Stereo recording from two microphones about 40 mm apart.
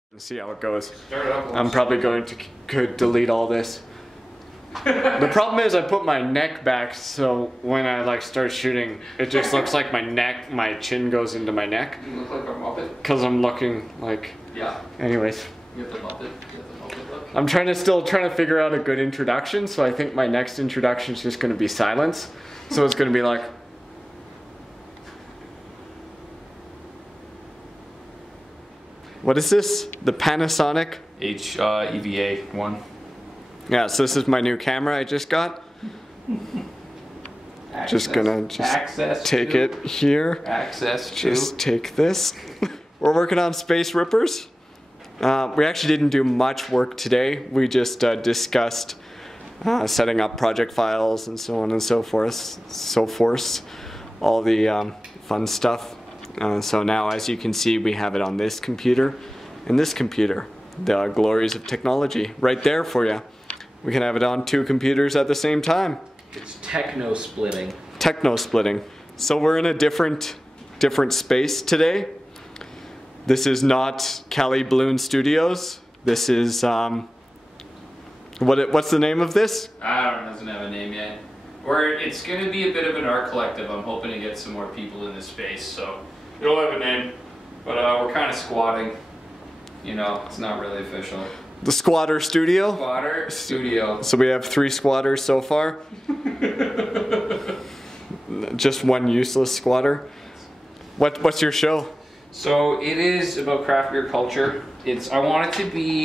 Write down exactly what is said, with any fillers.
Let's see how it goes. I'm probably going to could delete all this. The problem is I put my neck back, so when I like start shooting, it just looks like my neck, my chin goes into my neck. You look like a Muppet. Because I'm looking like. Yeah. Anyways. You have the Muppet. You have the Muppet look. I'm trying to still trying to figure out a good introduction, so I think my next introduction is just going to be silence. So it's going to be like. What is this? The Panasonic? H E V A one. Yeah, so this is my new camera I just got. Access, just gonna just access take to, it here. Access to. Just take this. We're working on Space Rippers. Uh, we actually didn't do much work today. We just uh, discussed uh, setting up project files and so on and so forth. So forth. All the um, fun stuff. Uh, so now, as you can see, we have it on this computer and this computer. The glories of technology right there for you. We can have it on two computers at the same time. It's techno splitting. Techno splitting. So we're in a different, different space today. This is not Cali Balloon Studios. This is um, what? It, what's the name of this? I don't know. It doesn't have a name yet. Or it's going to be a bit of an art collective. I'm hoping to get some more people in this space, so it'll have a name. But uh, we're kind of squatting. You know, it's not really official. The Squatter Studio? Squatter Studio. So we have three squatters so far. Just one useless squatter. What, what's your show? So it is about craft beer culture. It's, I want it to be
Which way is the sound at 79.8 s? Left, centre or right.
Left.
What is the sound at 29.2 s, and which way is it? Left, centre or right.
Speech, centre.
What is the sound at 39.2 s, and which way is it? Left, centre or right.
Speech, centre.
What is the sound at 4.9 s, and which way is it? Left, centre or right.
A man's voice, centre.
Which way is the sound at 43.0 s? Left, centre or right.
Centre.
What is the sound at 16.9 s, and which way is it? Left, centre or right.
A man's voice, centre.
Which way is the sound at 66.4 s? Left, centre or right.
Right.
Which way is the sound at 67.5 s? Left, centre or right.
Centre.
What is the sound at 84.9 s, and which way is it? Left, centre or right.
Speech, centre.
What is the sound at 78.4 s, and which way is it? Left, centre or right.
Speech, centre.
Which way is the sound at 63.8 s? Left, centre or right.
Centre.